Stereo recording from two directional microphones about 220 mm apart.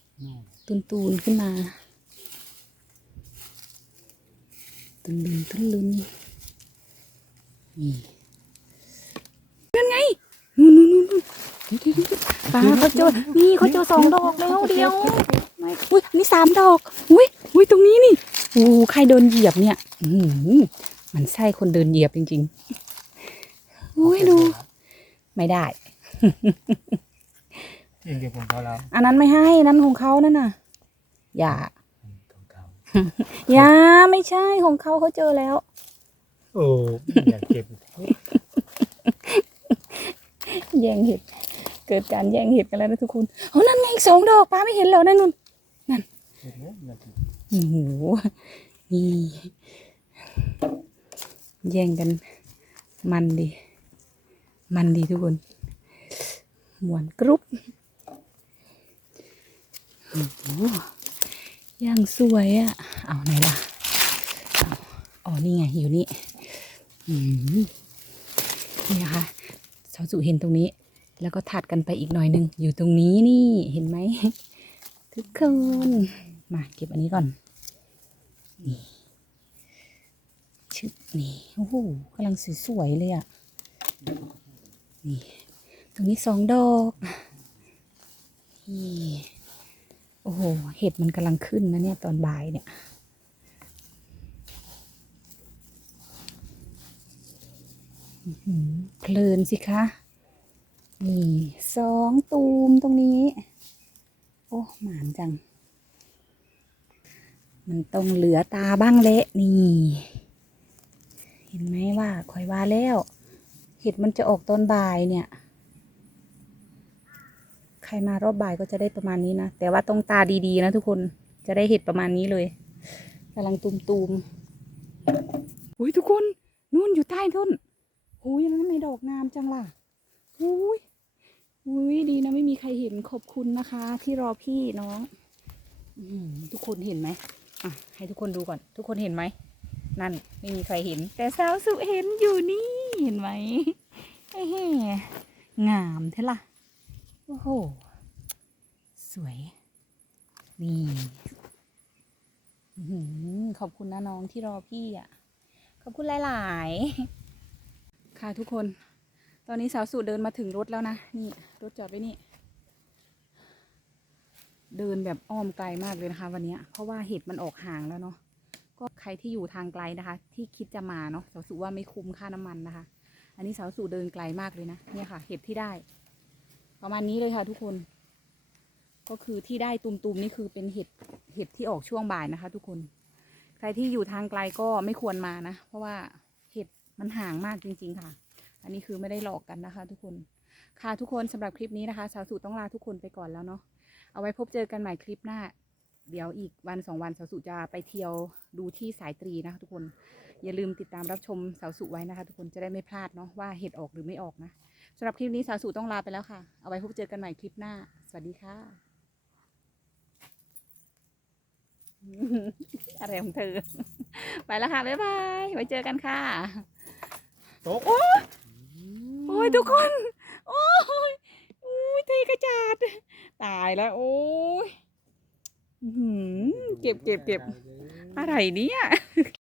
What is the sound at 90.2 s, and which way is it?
Speech, 5° right (ahead or behind).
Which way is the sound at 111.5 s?
5° left (ahead or behind).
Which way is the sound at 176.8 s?
25° left (ahead or behind).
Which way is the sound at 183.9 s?
10° right (ahead or behind).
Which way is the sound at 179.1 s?
30° left (ahead or behind).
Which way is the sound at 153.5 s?
15° left (ahead or behind).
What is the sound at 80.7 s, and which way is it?
Speech, centre (ahead or behind).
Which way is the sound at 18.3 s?
5° left (ahead or behind).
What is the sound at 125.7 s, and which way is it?
A woman's voice, 5° left (ahead or behind).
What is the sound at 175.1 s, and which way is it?
Speech, 5° left (ahead or behind).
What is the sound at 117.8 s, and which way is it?
A woman's voice, centre (ahead or behind).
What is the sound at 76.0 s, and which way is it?
Speech, 5° left (ahead or behind).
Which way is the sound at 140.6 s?
5° left (ahead or behind).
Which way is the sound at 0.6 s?
5° right (ahead or behind).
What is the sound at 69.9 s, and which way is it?
Speech, centre (ahead or behind).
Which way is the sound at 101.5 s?
10° right (ahead or behind).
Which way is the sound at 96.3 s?
35° right (ahead or behind).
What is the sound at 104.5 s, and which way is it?
Speech, 10° right (ahead or behind).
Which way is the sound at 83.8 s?
45° left (ahead or behind).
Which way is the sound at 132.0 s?
15° right (ahead or behind).